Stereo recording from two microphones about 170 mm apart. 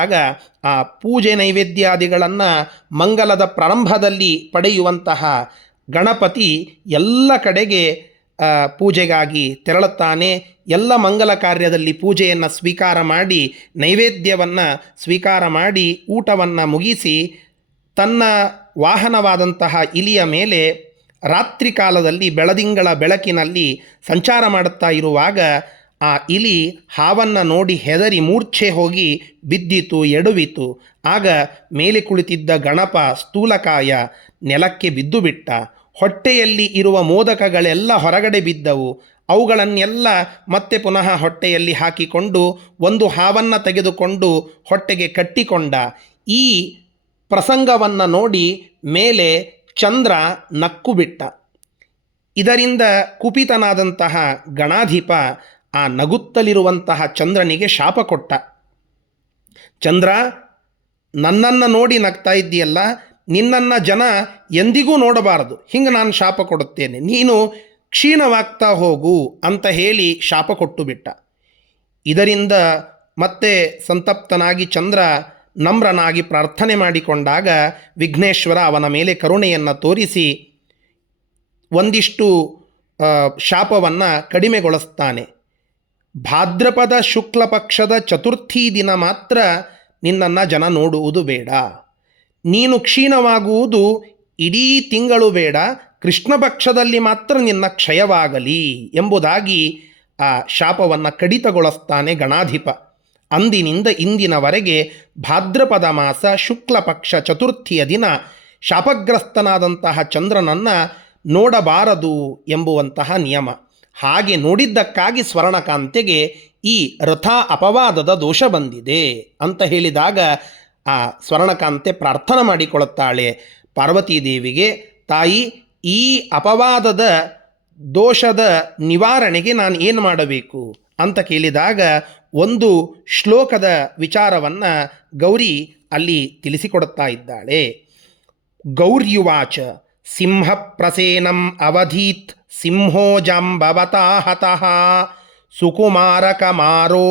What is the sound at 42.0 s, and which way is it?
Speech, 45° right (ahead or behind).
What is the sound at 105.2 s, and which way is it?
A man's voice, 50° right (ahead or behind).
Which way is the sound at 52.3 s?
50° right (ahead or behind).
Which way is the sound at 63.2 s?
50° right (ahead or behind).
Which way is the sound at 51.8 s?
40° right (ahead or behind).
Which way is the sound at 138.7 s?
55° right (ahead or behind).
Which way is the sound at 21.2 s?
50° right (ahead or behind).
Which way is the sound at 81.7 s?
45° right (ahead or behind).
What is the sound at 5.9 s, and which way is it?
Speech, 45° right (ahead or behind).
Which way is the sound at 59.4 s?
45° right (ahead or behind).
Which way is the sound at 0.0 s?
45° right (ahead or behind).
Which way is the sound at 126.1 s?
40° right (ahead or behind).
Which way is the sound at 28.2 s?
45° right (ahead or behind).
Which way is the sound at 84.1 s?
50° right (ahead or behind).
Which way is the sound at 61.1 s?
45° right (ahead or behind).